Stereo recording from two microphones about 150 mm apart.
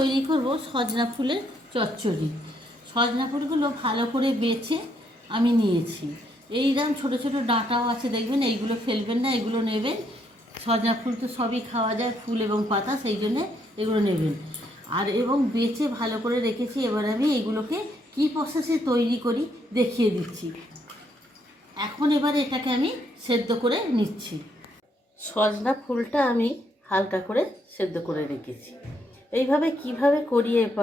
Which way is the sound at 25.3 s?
10° left (ahead or behind).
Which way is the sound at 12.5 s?
30° right (ahead or behind).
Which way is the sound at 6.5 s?
35° right (ahead or behind).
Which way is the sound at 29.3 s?
10° left (ahead or behind).